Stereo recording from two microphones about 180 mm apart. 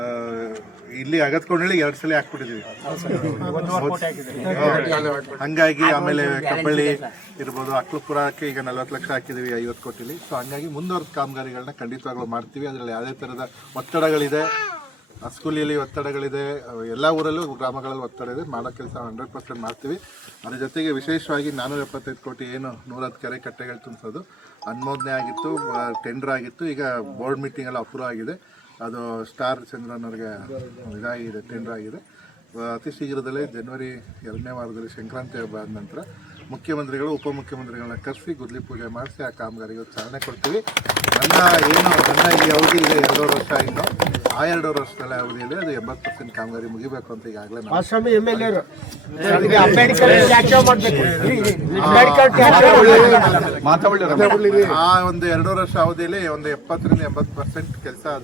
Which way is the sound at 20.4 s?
10° left (ahead or behind).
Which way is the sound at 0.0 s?
Centre (ahead or behind).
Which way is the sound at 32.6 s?
Centre (ahead or behind).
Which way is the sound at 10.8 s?
Centre (ahead or behind).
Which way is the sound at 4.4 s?
5° left (ahead or behind).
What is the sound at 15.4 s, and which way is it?
Speech, centre (ahead or behind).